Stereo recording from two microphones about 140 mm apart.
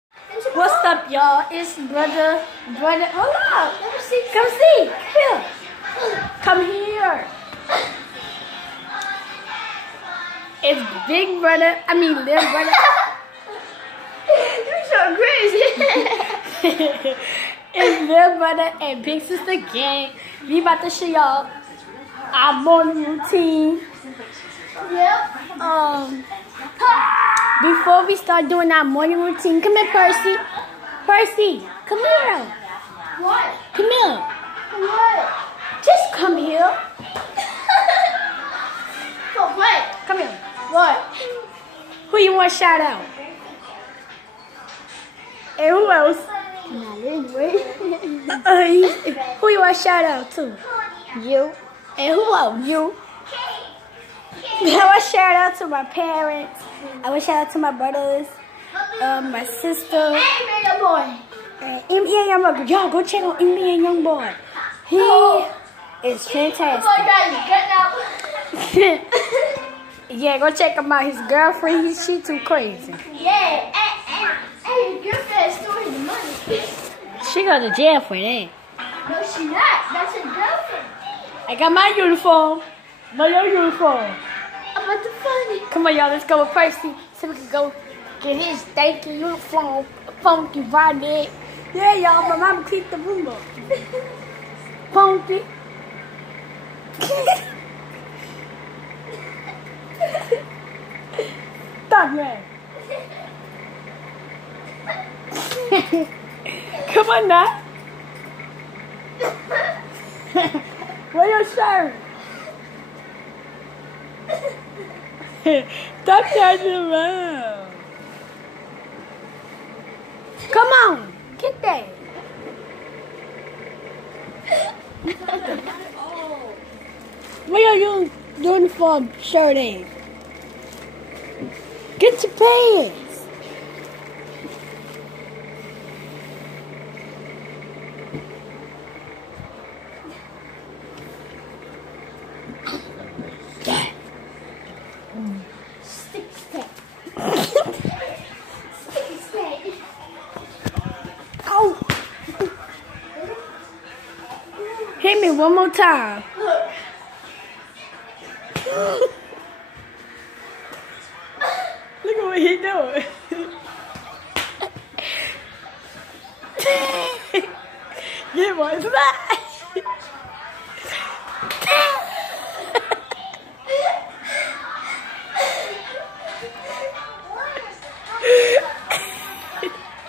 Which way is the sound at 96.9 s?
25° right (ahead or behind).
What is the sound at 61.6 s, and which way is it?
A child's voice, 20° right (ahead or behind).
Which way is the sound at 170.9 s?
5° right (ahead or behind).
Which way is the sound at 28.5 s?
10° right (ahead or behind).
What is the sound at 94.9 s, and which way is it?
A child's voice, 25° right (ahead or behind).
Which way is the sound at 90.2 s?
30° right (ahead or behind).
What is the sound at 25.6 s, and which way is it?
A woman's voice, 15° right (ahead or behind).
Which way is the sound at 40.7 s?
30° right (ahead or behind).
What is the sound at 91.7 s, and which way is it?
A woman's voice, 20° right (ahead or behind).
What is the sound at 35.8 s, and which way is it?
A woman's voice, 15° right (ahead or behind).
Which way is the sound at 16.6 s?
10° right (ahead or behind).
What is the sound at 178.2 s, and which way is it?
Music, 15° right (ahead or behind).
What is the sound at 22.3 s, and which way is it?
A woman's voice, 15° right (ahead or behind).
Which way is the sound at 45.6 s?
15° right (ahead or behind).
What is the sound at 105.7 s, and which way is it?
A child's voice, 30° right (ahead or behind).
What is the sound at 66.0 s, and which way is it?
A woman's voice, 15° right (ahead or behind).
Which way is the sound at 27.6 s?
15° right (ahead or behind).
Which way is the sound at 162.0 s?
5° right (ahead or behind).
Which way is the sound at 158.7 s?
35° right (ahead or behind).